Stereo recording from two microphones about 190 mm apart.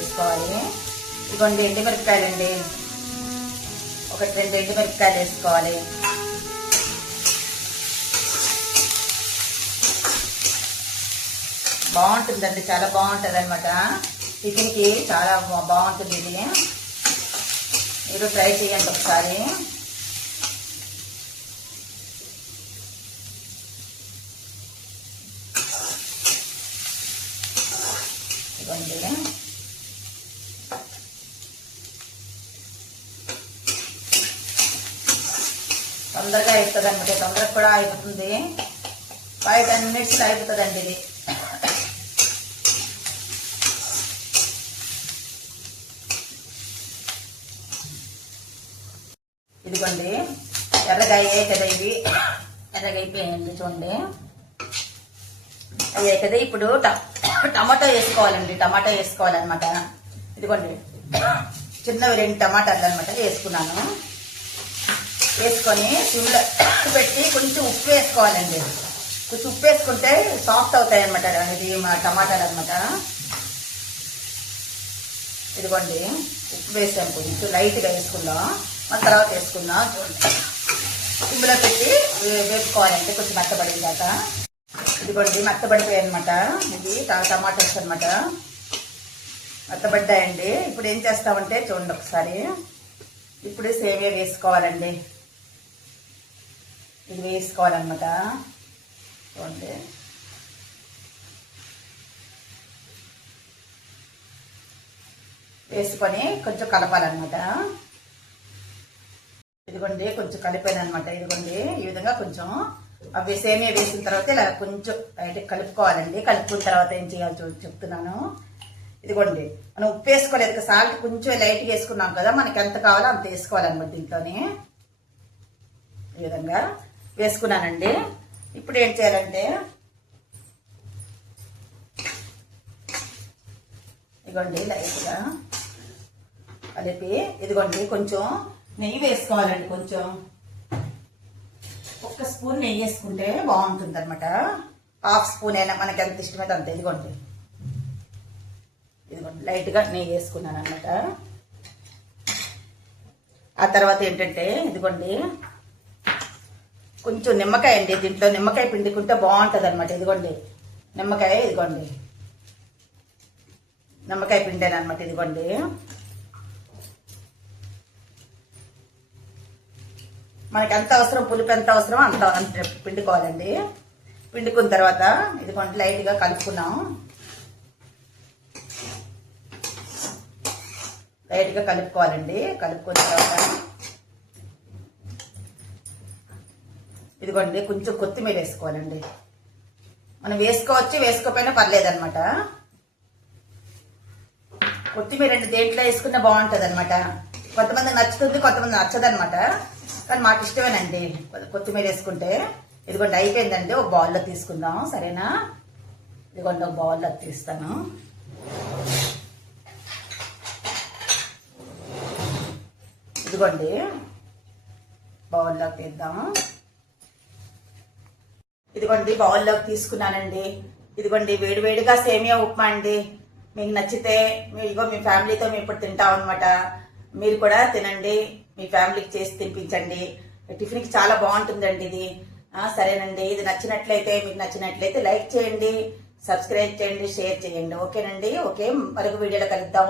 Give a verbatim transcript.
వేసుకోవాలి. ఇదిగోండి ఎండుమిరపకాయలండి, ఒకటి రెండు ఎండుమిరపకాయలు వేసుకోవాలి. బాగుంటుందండి, చాలా బాగుంటుంది అనమాట. టిఫిన్కి చాలా బాగుంటుంది ఇది. మీరు ట్రై చేయండి ఒకసారి. ఇదిగోండి తొందరగా అయిపోతుంది అనమాట, తొందరగా కూడా అయిపోతుంది. ఫైవ్ టెన్ మినిట్స్లో అయిపోతుందండి ఇది. ఇదిగోండి ఎర్రగా అయ్యాయి కదా, ఇవి ఎర్రగా అయిపోయాయండి చూడండి. అయ్యాయి కదా, ఇప్పుడు టమాటో వేసుకోవాలండి. టమాటో వేసుకోవాలన్నమాట. ఇదిగోండి చిన్నవి రెండు టమాటాలు అనమాట వేసుకున్నాను. వేసుకొని సిమ్లో పెట్టి కొంచెం ఉప్పు వేసుకోవాలండి. కొంచెం ఉప్పు వేసుకుంటే సాఫ్ట్ అవుతాయి అనమాట ఇది మా టమాటాలు అనమాట. ఇదిగోండి ఉప్పు వేసాను, కొంచెం లైట్గా వేసుకుందాం, మన తర్వాత వేసుకుందాం. చూడండి సిమ్లో పెట్టి వేసుకోవాలంటే కొంచెం మెత్తబడిందాక. ఇదిగోండి మెత్తబడిపోయాయి అనమాట. ఇది టమాటోస్ అనమాట, మెత్తబడ్డాయండి. ఇప్పుడు ఏం చేస్తామంటే చూడండి ఒకసారి, ఇప్పుడు సేమియా వేసుకోవాలండి. ఇది వేసుకోవాలన్నమాట. చూడండి వేసుకొని కొంచెం కలపాలన్నమాట. ఇదిగోండి కొంచెం కలిపాను అనమాట. ఇదిగోండి ఈ విధంగా కొంచెం అవి సేమియా వేసిన తర్వాత ఇలా కొంచెం అయితే కలుపుకోవాలండి. కలుపుకున్న తర్వాత ఏం చేయాలి చూ చెప్తున్నాను. ఇదిగోండి మనం ఉప్పు వేసుకోలేదు కదా, సాల్ట్ కొంచెం లైట్గా వేసుకున్నాం కదా, మనకి ఎంత కావాలో అంత వేసుకోవాలన్నమాట. దీంట్లోనే ఈ విధంగా వేసుకున్నానండి. ఇప్పుడు ఏం చేయాలంటే ఇదిగోండి లైట్గా కలిపి ఇదిగోండి కొంచెం నెయ్యి వేసుకోవాలండి. కొంచెం ఒక్క స్పూన్ నెయ్యి వేసుకుంటే బాగుంటుంది అనమాట. హాఫ్ స్పూన్ అయినా మనకి ఎంత ఇష్టమైతే అంత. ఇదిగోండి ఇదిగోండి లైట్గా నెయ్యి వేసుకున్నాను అనమాట. ఆ తర్వాత ఏంటంటే ఇదిగోండి కొంచెం నిమ్మకాయ అండి. దీంట్లో నిమ్మకాయ పిండుకుంటే బాగుంటుంది అనమాట. ఇదిగోండి నిమ్మకాయ, ఇదిగోండి నిమ్మకాయ పిండాను అనమాట. ఇదిగోండి మనకి ఎంత అవసరం, పులుపు ఎంత అవసరమో అంత అంత పిండుకోవాలండి. పిండుకున్న తర్వాత ఇదిగోండి లైట్గా కలుపుకున్నాం. లైట్గా కలుపుకోవాలండి. కలుపుకున్న తర్వాత ఇదిగోండి కొంచెం కొత్తిమీర వేసుకోవాలండి. మనం వేసుకోవచ్చు, వేసుకోకపోయినా పర్లేదన్నమాట. కొత్తిమీర అండి దేంట్లో వేసుకున్నా బాగుంటుంది అనమాట. కొంతమంది నచ్చుతుంది, కొంతమంది నచ్చదనమాట. కానీ మాకు ఇష్టమేనండి కొత్తిమీర వేసుకుంటే. ఇదిగోండి అయిపోయిందండి. ఒక బౌల్లో తీసుకుందాం, సరేనా? ఇదిగోండి ఒక బౌల్లో తీస్తాను. ఇదిగోండి బౌల్లోకి తీద్దాము. ఇదిగోండి బౌల్లోకి తీసుకున్నానండి. ఇదిగోండి వేడివేడిగా సేమియా ఉప్మా అండి. మీకు నచ్చితే ఇదిగో మీ ఫ్యామిలీతో మేము ఇప్పుడు తింటాం అనమాట. మీరు కూడా తినండి, మీ ఫ్యామిలీకి చేసి తినిపించండి. టిఫిన్కి చాలా బాగుంటుందండి ఇది. సరేనండి, ఇది నచ్చినట్లయితే మీకు నచ్చినట్లయితే లైక్ చేయండి, సబ్స్క్రైబ్ చేయండి, షేర్ చేయండి. ఓకేనండి. ఓకే, మరొక వీడియోలో కలుద్దాం.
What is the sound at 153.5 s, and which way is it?
A woman's voice, 20° right (ahead or behind).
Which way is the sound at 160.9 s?
15° left (ahead or behind).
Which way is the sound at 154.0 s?
10° left (ahead or behind).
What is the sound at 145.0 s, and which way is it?
A woman's voice, 15° left (ahead or behind).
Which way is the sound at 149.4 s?
15° left (ahead or behind).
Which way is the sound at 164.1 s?
15° left (ahead or behind).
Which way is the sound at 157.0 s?
5° left (ahead or behind).